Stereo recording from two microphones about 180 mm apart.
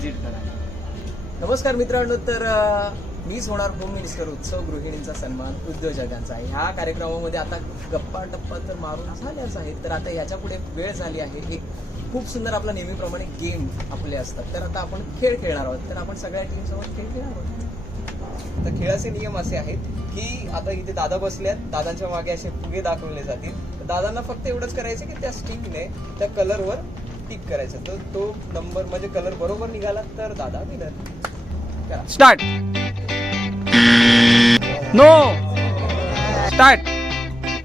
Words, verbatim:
नमस्कार मित्रांनो, तर मीच होणार होम मिनिस्टर उत्सव गृहिणींचा सन्मान उद्योजकांचा. ह्या कार्यक्रमामध्ये आता गप्पा टप्पा तर मारून झाल्याच आहेत, तर आता ह्याच्या पुढे वेळ झाली आहे. एक खूप सुंदर आपला नेहमीप्रमाणे गेम आपले असतात, तर आता आपण खेळ खेळणार आहोत. तर आपण सगळ्या टीम सोबत खेळ खेळणार आहोत. तर खेळाचे नियम असे आहेत की आता इथे दादा बसल्यात, दादांच्या मागे असे फुगे दाखवले जातील. तर दादांना फक्त एवढंच करायचं की त्या स्टिकने त्या कलरवर टिक करायचं. तर तो नंबर म्हणजे कलर बरोबर निघाला तर दादा विनर. स्टार्ट. Know start.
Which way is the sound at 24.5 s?
15° right (ahead or behind).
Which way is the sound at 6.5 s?
15° left (ahead or behind).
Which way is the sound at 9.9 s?
20° left (ahead or behind).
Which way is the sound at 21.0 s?
15° right (ahead or behind).